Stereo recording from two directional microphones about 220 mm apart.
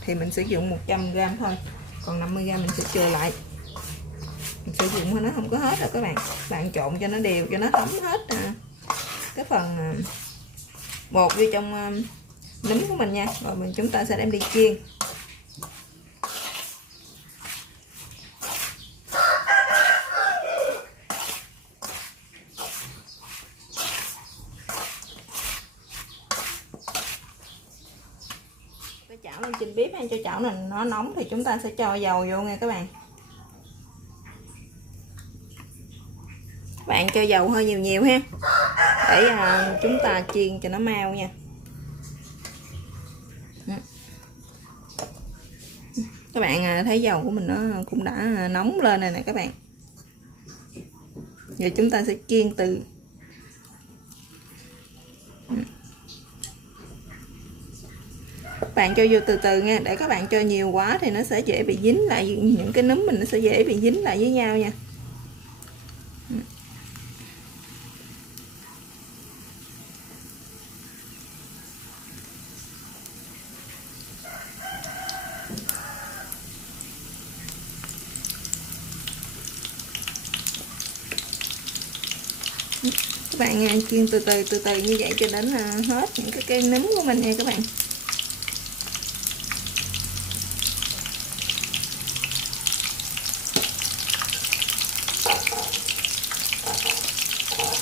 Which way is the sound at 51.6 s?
45° right (ahead or behind).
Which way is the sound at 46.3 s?
35° right (ahead or behind).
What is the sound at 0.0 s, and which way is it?
Speech, 45° left (ahead or behind).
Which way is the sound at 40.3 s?
35° right (ahead or behind).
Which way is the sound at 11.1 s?
40° left (ahead or behind).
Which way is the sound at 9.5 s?
40° left (ahead or behind).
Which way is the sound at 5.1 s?
40° left (ahead or behind).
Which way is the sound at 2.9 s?
40° left (ahead or behind).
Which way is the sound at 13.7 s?
40° left (ahead or behind).